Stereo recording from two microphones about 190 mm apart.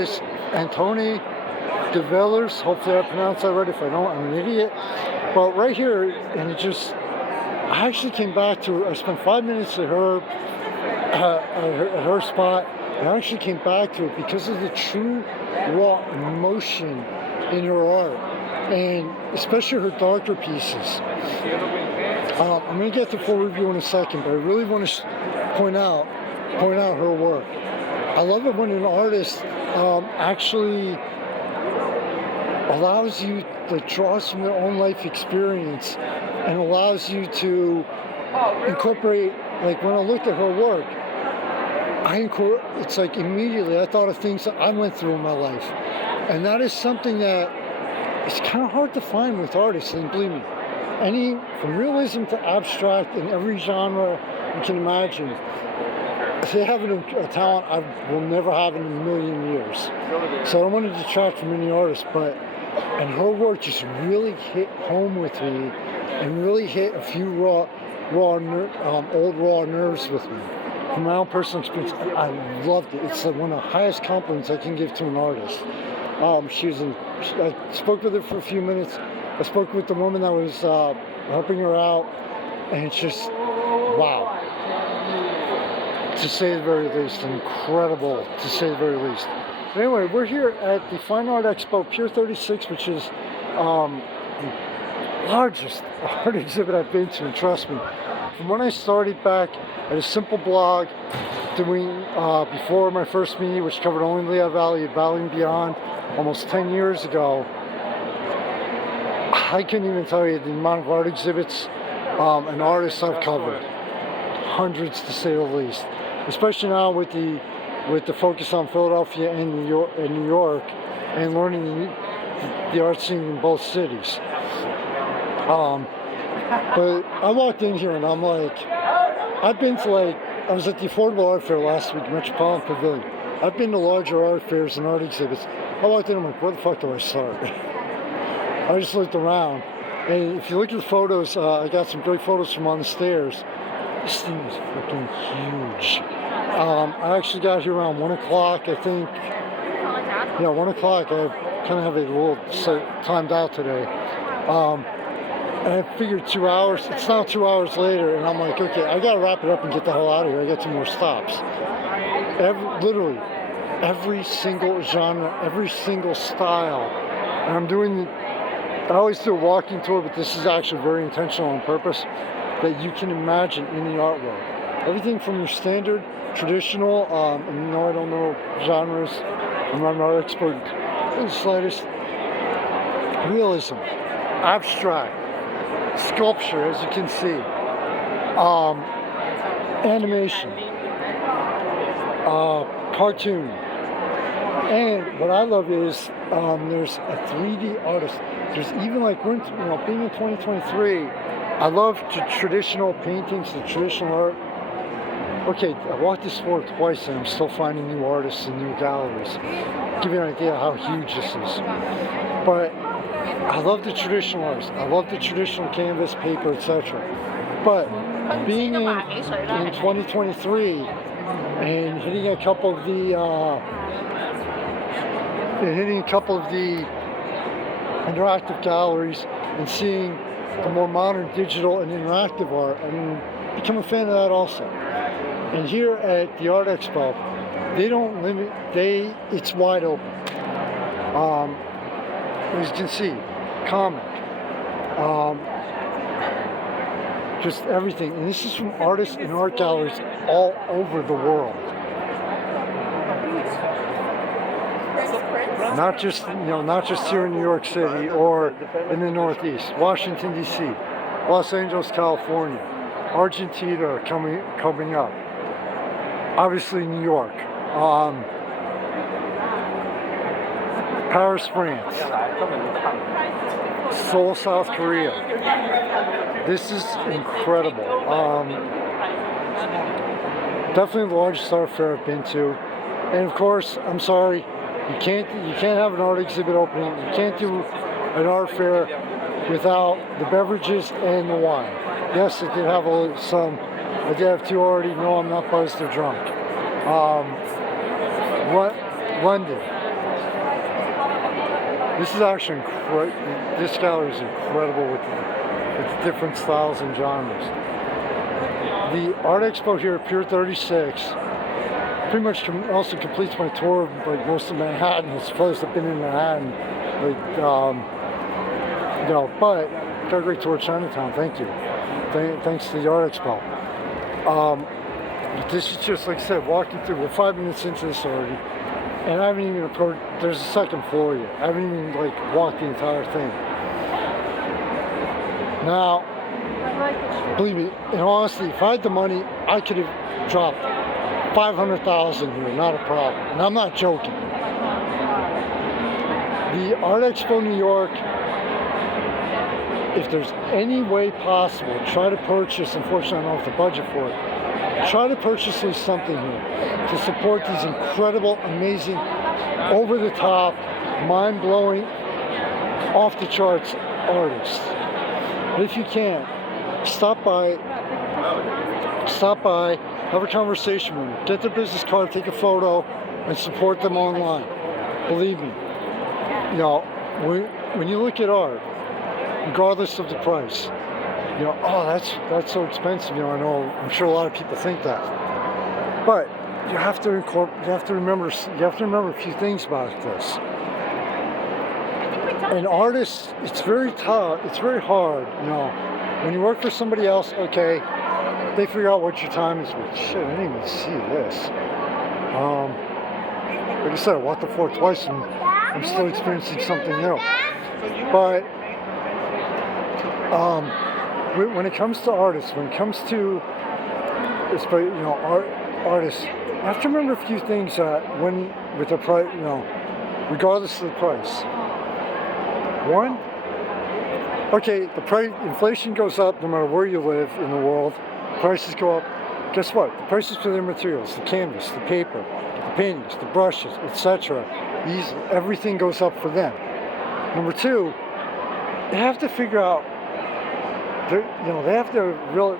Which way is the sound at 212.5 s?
30° left (ahead or behind).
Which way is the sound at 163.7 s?
45° left (ahead or behind).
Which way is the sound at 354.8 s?
40° left (ahead or behind).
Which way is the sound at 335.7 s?
30° left (ahead or behind).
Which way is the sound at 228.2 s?
25° left (ahead or behind).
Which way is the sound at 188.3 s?
20° left (ahead or behind).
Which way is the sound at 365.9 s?
35° left (ahead or behind).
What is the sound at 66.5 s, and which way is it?
Speech, 50° left (ahead or behind).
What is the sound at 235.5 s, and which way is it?
Speech, 40° left (ahead or behind).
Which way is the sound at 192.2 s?
30° left (ahead or behind).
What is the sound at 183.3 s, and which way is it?
Speech, 40° left (ahead or behind).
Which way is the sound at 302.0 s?
10° left (ahead or behind).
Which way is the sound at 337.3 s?
35° left (ahead or behind).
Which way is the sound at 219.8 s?
40° left (ahead or behind).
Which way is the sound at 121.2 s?
20° left (ahead or behind).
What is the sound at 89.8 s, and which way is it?
Speech, 20° left (ahead or behind).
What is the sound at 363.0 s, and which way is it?
Speech, 30° left (ahead or behind).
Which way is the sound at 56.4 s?
45° left (ahead or behind).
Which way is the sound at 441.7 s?
Centre (ahead or behind).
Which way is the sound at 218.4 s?
35° left (ahead or behind).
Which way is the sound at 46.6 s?
60° left (ahead or behind).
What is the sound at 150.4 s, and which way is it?
Speech, 40° left (ahead or behind).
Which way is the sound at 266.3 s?
10° left (ahead or behind).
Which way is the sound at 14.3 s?
55° left (ahead or behind).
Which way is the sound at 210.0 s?
25° left (ahead or behind).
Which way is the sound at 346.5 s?
30° left (ahead or behind).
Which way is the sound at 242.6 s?
Centre (ahead or behind).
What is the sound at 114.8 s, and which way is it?
Speech, 25° left (ahead or behind).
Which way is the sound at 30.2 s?
30° left (ahead or behind).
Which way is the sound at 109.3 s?
25° left (ahead or behind).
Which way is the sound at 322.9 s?
15° left (ahead or behind).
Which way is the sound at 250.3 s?
20° left (ahead or behind).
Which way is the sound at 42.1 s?
60° left (ahead or behind).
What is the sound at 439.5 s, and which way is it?
Speech, 5° right (ahead or behind).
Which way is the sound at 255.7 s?
Centre (ahead or behind).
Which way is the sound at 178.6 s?
30° left (ahead or behind).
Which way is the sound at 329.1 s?
30° left (ahead or behind).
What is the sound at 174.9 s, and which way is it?
Speech, 40° left (ahead or behind).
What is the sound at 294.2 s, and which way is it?
Speech, 25° left (ahead or behind).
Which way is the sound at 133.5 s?
45° left (ahead or behind).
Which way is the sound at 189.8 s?
30° left (ahead or behind).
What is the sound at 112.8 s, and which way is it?
Speech, 25° left (ahead or behind).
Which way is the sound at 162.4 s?
45° left (ahead or behind).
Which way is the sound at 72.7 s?
50° left (ahead or behind).